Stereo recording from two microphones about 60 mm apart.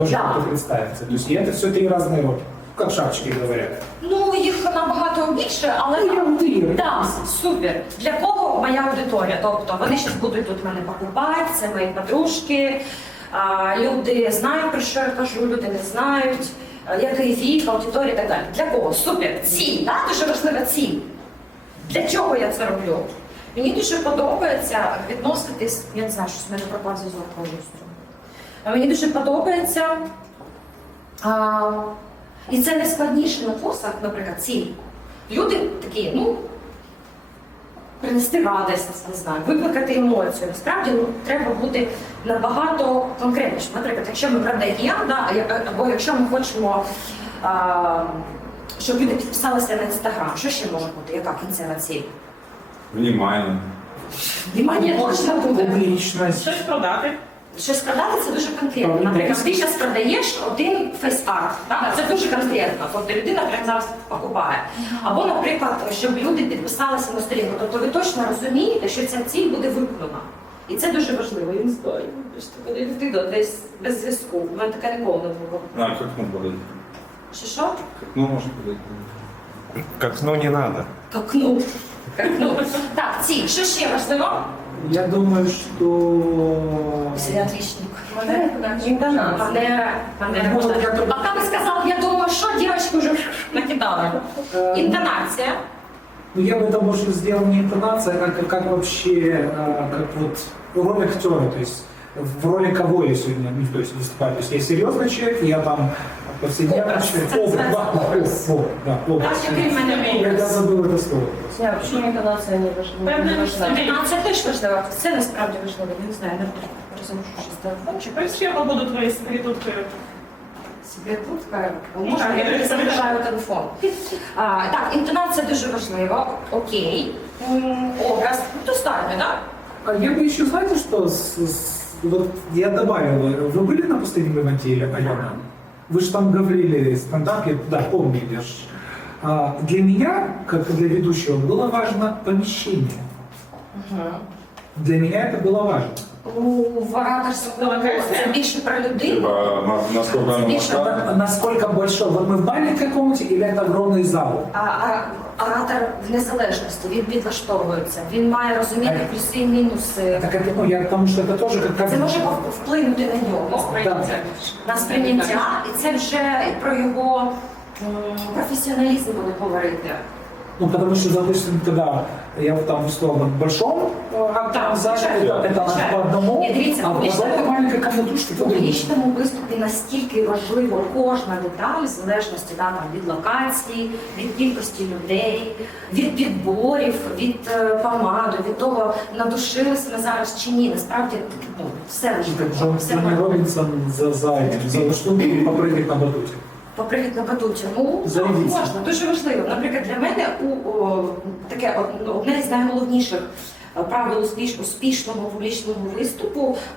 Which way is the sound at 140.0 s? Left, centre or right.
Right.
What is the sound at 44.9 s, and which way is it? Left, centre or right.
A woman's voice, centre.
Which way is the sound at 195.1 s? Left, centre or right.
Centre.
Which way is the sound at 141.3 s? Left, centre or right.
Centre.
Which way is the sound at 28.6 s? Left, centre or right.
Centre.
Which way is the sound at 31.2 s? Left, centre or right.
Centre.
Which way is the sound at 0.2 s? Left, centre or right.
Centre.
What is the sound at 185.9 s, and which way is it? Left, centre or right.
A woman's voice, centre.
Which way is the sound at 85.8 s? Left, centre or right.
Centre.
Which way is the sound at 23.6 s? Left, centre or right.
Centre.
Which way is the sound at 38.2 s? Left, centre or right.
Centre.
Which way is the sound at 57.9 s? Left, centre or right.
Centre.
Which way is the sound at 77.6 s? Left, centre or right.
Centre.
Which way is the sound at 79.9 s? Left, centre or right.
Centre.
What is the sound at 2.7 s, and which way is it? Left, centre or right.
Speech, right.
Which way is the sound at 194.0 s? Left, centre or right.
Right.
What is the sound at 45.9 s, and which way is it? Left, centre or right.
A woman's voice, centre.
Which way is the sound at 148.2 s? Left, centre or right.
Centre.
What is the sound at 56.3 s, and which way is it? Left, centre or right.
Speech, right.